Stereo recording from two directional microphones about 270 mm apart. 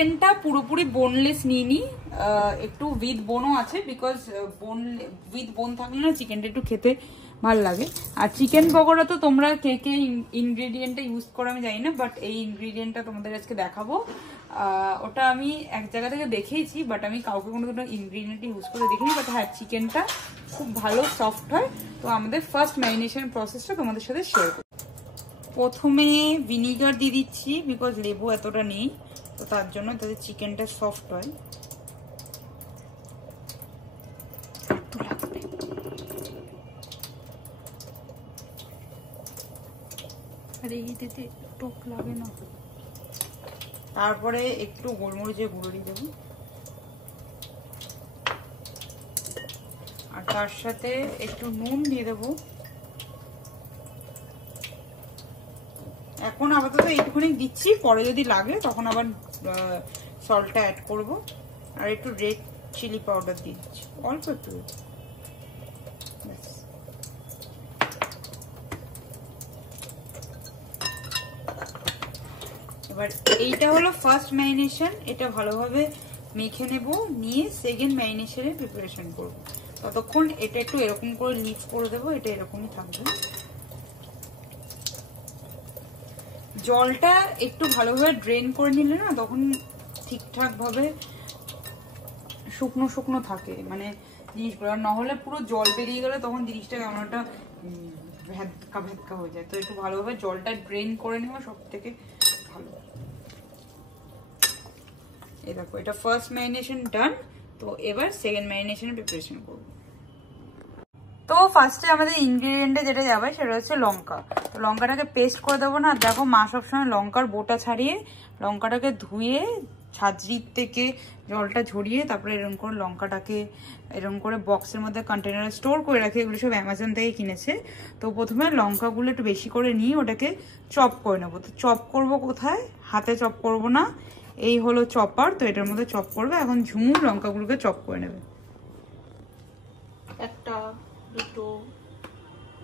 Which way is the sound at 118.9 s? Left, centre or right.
Centre.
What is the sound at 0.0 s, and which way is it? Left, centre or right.
A woman's voice, left.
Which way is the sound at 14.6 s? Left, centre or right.
Centre.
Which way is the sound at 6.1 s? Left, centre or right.
Left.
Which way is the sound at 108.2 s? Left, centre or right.
Left.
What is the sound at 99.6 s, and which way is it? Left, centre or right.
Speech, centre.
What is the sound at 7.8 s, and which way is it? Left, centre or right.
A woman's voice, centre.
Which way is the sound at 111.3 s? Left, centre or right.
Centre.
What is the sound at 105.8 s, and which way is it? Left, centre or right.
Speech, left.